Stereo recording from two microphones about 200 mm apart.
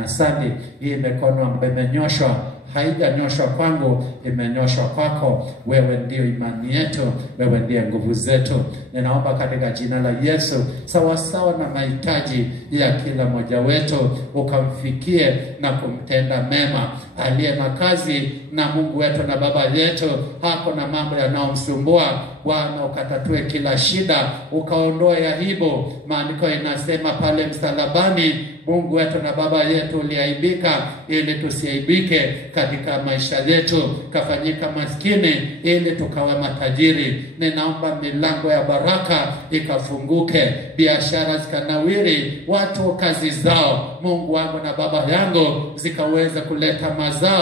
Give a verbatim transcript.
Asante, imekono imenyosha, haijanyoshwa kwangu, imenyoshwa kwako. Wewe ndio imani yetu, wewe ndio nguvu zetu. Ninaomba katika jina la Yesu, sawa sawa na mahitaji ya kila mmoja wetu, ukamfikie na kumtenda mema. Aliye na kazi na Mungu wetu na Baba yetu, hako na mambo yanayomsumbua, Bwana ukatatue kila shida, ukaondoe aibu. Maandiko inasema pale msalabani, Mungu wetu na Baba yetu uliaibika ili tusiaibike katika maisha yetu, kafanyika maskini ili tukawe matajiri. Ninaomba milango ya baraka ikafunguke, biashara zikanawiri, watu kazi zao, Mungu wangu na Baba yangu, zikaweza kuleta mazao.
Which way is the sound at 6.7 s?
30° right (ahead or behind).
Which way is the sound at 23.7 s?
30° right (ahead or behind).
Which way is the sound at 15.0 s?
30° right (ahead or behind).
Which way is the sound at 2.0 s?
30° right (ahead or behind).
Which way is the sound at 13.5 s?
30° right (ahead or behind).